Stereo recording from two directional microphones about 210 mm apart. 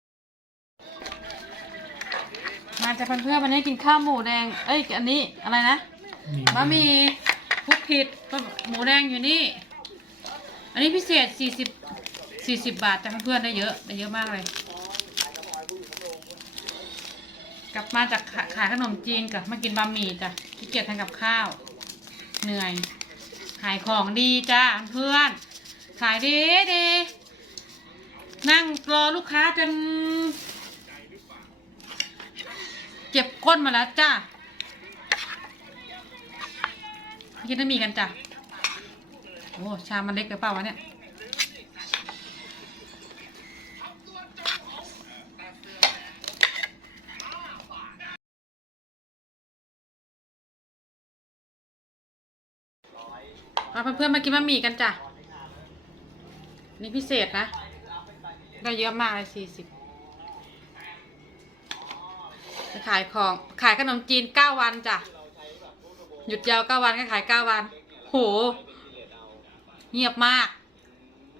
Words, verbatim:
มาจากเพื่อนๆวันนี้กินข้าวหมูแดงเอ้ยอันนี้อะไรนะบะหมี่พุกผิดหมูแดงอยู่นี่อันนี้พิเศษสี่สิบสี่สิบบาทจากเพื่อนๆได้เยอะได้เยอะมากเลยกลับมาจากขายขนมจีนกับมากินบะหมี่จ้ะขี้เกียจทำกับข้าวเหนื่อยขายของดีจ้าเพื่อนขายดีดีนั่งรอลูกค้าจนเจ็บก้นมาแล้วจ้ากินบะหมี่กันจ้ะโอ้ชามมันเล็กไปเปล่าวะเนี่ยมาเพื่อนๆมากินบะหมี่กันจ้ะนี่พิเศษนะได้เยอะมากเลยสี่สิบจะขายของขายขนมจีนเก้าวันจ้ะหยุดยาวเก้าวันก็ขายเก้าวันโหเงียบมาก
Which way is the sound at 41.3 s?
50° right (ahead or behind).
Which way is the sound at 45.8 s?
45° right (ahead or behind).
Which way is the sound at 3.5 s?
15° right (ahead or behind).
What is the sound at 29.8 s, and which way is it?
Speech, 20° right (ahead or behind).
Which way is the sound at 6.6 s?
10° right (ahead or behind).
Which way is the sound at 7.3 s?
Centre (ahead or behind).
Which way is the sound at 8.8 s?
5° right (ahead or behind).